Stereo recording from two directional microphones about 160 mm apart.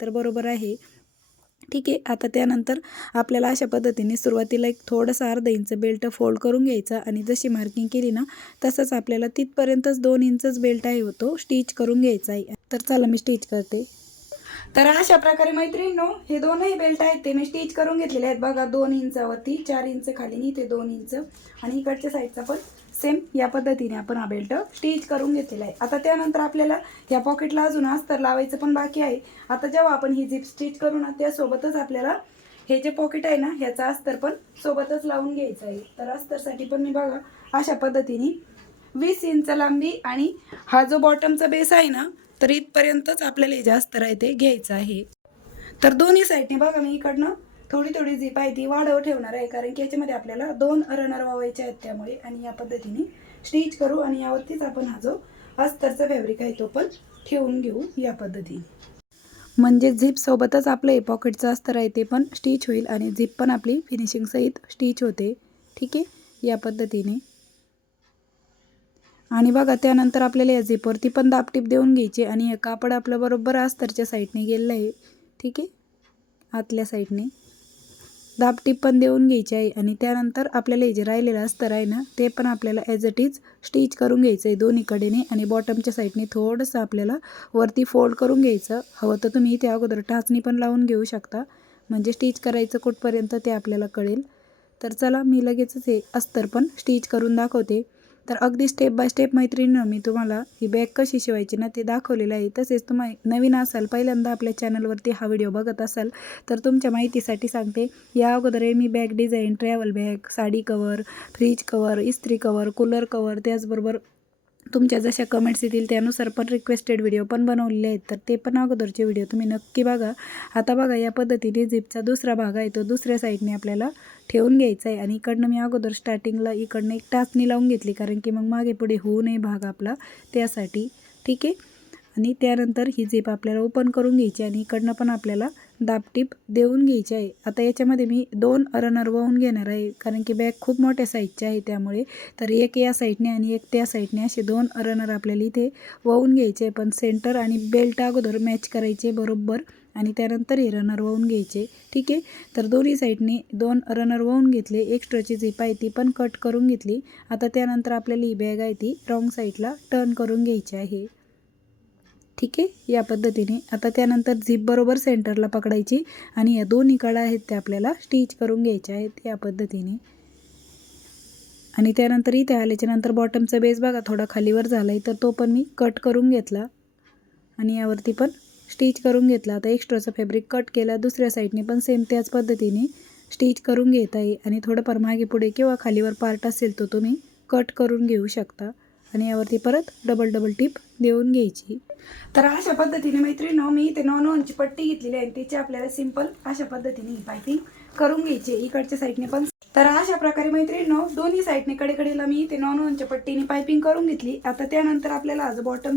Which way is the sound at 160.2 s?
20° left (ahead or behind).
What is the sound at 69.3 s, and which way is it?
Speech, 20° left (ahead or behind).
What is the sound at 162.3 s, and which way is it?
Speech, 20° left (ahead or behind).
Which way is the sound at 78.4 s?
20° left (ahead or behind).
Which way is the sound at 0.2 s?
15° left (ahead or behind).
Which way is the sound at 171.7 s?
20° left (ahead or behind).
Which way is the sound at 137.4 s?
15° left (ahead or behind).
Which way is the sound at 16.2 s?
25° left (ahead or behind).